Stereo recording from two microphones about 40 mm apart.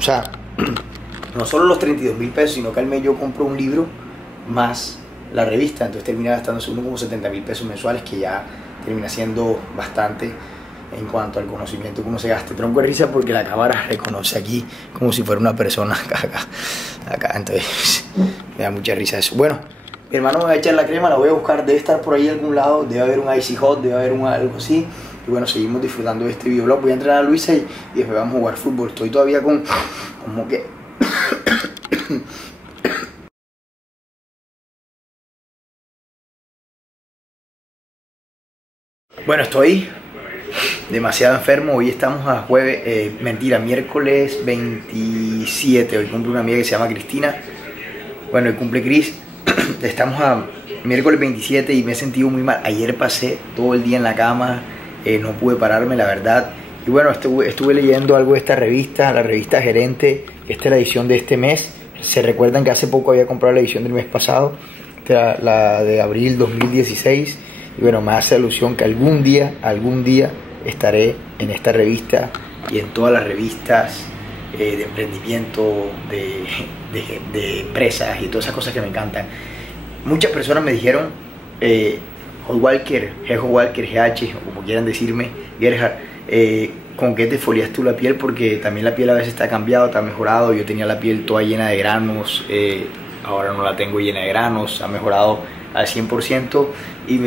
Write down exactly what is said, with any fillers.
O sea, no solo los treinta y dos mil pesos, sino que al mes yo compro un libro más la revista, entonces termina gastándose uno como setenta mil pesos mensuales, que ya termina siendo bastante en cuanto al conocimiento que uno se gaste. Tronco de risa porque la cámara reconoce aquí como si fuera una persona acá, acá, acá, entonces me da mucha risa eso. Bueno, mi hermano me va a echar la crema, la voy a buscar, debe estar por ahí en algún lado, debe haber un Icy Hot, debe haber un algo así. Y bueno, seguimos disfrutando de este videoblog. Voy a entrenar a Luisa y, y después vamos a jugar fútbol. Estoy todavía con como que bueno, estoy demasiado enfermo. Hoy estamos a jueves, eh, mentira, miércoles veintisiete. Hoy cumple una amiga que se llama Cristina. Bueno, hoy cumple Cris. Estamos a miércoles veintisiete y me he sentido muy mal. Ayer pasé todo el día en la cama, eh, no pude pararme, la verdad. Y bueno, estuve, estuve leyendo algo de esta revista, la revista Gerente, que esta es la edición de este mes. Se recuerdan que hace poco había comprado la edición del mes pasado, la, la de abril dos mil dieciséis. Y bueno, me hace alusión que algún día, algún día estaré en esta revista y en todas las revistas eh, de emprendimiento, de, de, de empresas y todas esas cosas que me encantan. Muchas personas me dijeron, eh, Hot Walker, G Walker, G H, o como quieran decirme, Gerhard, eh, ¿con qué te folias tú la piel? Porque también la piel a veces está cambiado, está mejorado. Yo tenía la piel toda llena de granos, eh, ahora no la tengo llena de granos, ha mejorado al cien por ciento. Y me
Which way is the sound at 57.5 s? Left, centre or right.
Left.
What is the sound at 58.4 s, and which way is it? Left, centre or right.
Speech, left.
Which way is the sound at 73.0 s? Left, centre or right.
Centre.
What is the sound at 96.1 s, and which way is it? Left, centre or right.
Speech, centre.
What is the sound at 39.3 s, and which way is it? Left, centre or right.
Speech, centre.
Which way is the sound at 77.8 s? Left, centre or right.
Centre.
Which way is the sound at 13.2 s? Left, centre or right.
Left.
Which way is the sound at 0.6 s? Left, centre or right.
Left.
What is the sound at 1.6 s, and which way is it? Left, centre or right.
Speech, centre.